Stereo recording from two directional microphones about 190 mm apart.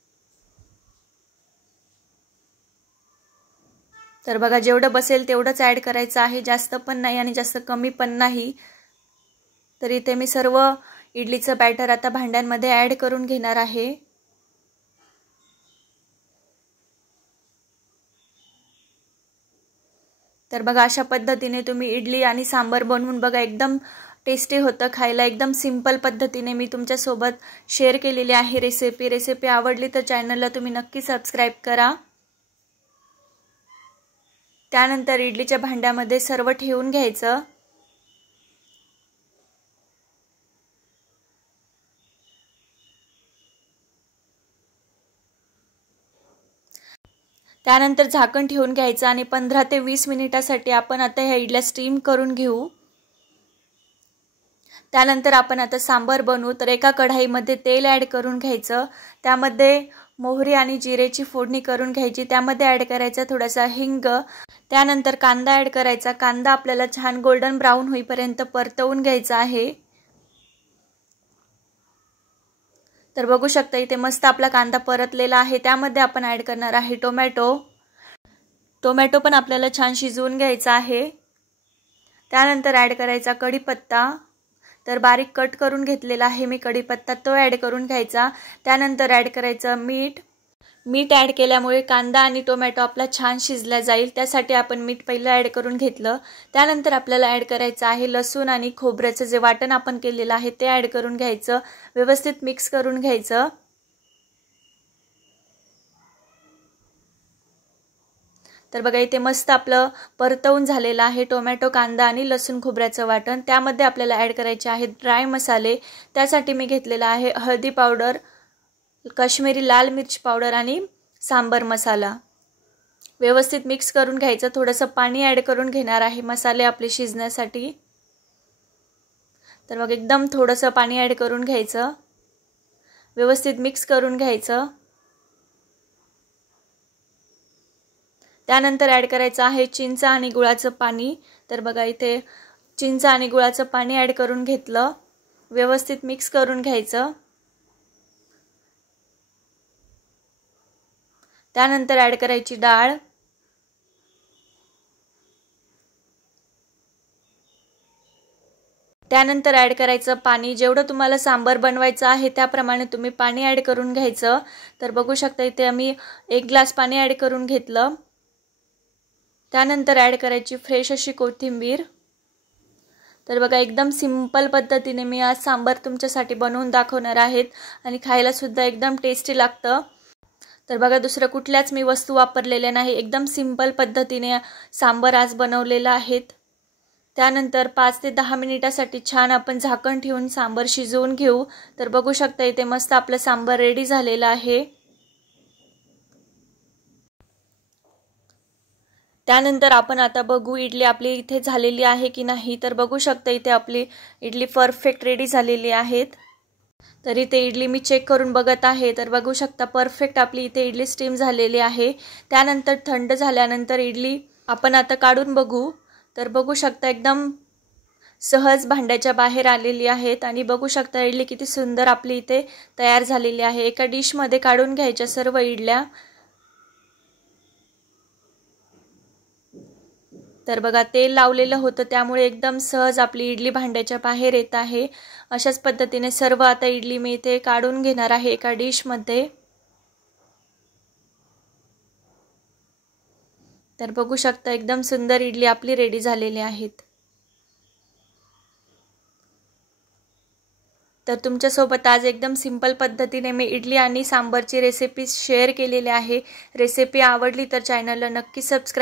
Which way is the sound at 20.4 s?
15° right (ahead or behind).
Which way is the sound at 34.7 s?
15° right (ahead or behind).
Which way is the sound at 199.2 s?
30° right (ahead or behind).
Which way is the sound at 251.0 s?
20° right (ahead or behind).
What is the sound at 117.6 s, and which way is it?
A woman's voice, 15° right (ahead or behind).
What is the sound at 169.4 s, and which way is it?
A woman's voice, 25° right (ahead or behind).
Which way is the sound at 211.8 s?
20° right (ahead or behind).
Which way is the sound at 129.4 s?
20° right (ahead or behind).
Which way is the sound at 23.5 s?
15° right (ahead or behind).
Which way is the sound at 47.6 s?
25° right (ahead or behind).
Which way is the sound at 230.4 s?
25° right (ahead or behind).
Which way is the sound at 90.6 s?
25° right (ahead or behind).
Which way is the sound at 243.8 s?
25° right (ahead or behind).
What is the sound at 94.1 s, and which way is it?
Speech, 20° right (ahead or behind).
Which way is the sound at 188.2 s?
25° right (ahead or behind).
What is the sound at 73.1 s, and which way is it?
A woman's voice, 15° right (ahead or behind).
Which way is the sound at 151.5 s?
15° right (ahead or behind).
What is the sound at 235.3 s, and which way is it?
A woman's voice, 20° right (ahead or behind).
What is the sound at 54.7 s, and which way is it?
A woman's voice, 20° right (ahead or behind).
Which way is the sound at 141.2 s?
20° right (ahead or behind).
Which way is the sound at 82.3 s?
15° right (ahead or behind).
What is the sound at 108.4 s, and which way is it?
Speech, 20° right (ahead or behind).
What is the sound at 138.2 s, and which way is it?
A woman's voice, 20° right (ahead or behind).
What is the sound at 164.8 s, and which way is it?
A woman's voice, 20° right (ahead or behind).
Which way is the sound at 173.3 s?
25° right (ahead or behind).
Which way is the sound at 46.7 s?
20° right (ahead or behind).